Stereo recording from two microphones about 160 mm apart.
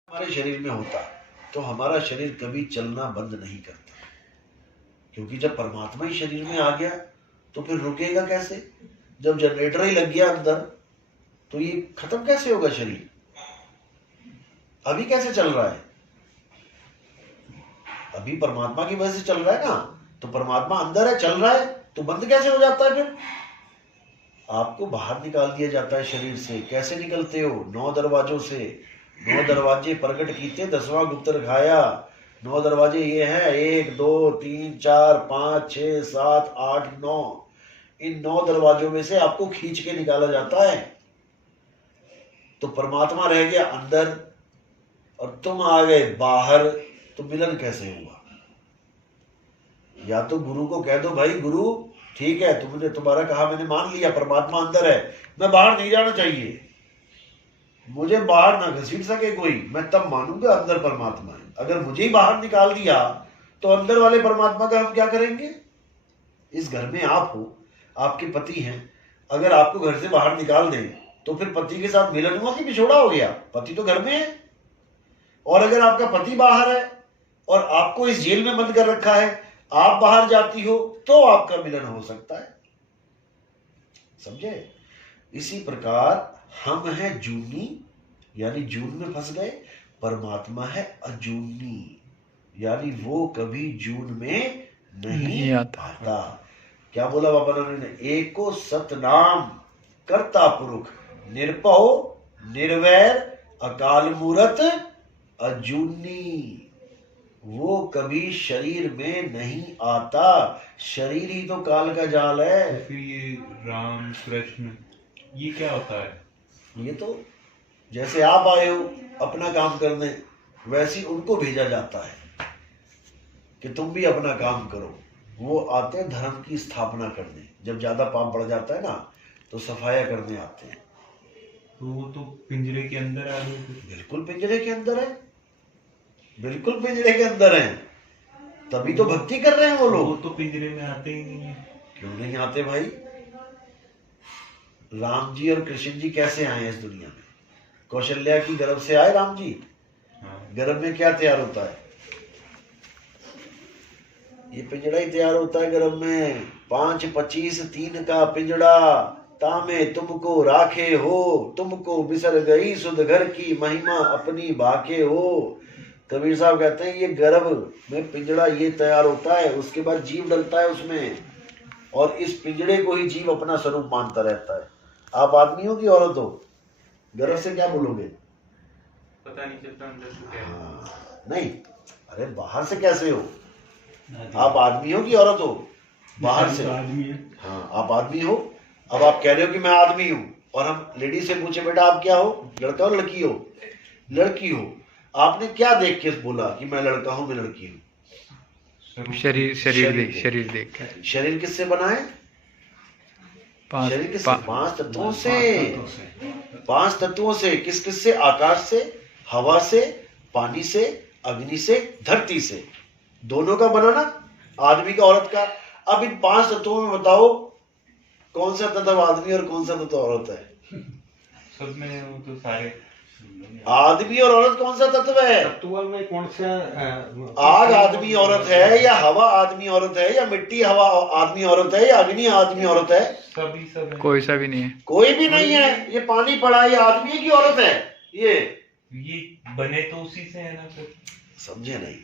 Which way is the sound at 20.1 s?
45° left (ahead or behind).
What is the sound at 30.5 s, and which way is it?
A man's voice, 45° left (ahead or behind).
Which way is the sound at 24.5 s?
45° left (ahead or behind).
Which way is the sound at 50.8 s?
45° left (ahead or behind).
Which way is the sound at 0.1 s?
45° left (ahead or behind).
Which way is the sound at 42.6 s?
45° left (ahead or behind).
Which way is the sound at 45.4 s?
40° left (ahead or behind).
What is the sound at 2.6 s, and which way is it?
A man's voice, 45° left (ahead or behind).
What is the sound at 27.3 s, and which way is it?
A man's voice, 45° left (ahead or behind).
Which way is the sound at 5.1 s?
45° left (ahead or behind).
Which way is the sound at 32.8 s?
45° left (ahead or behind).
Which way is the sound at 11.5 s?
45° left (ahead or behind).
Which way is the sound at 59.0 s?
50° left (ahead or behind).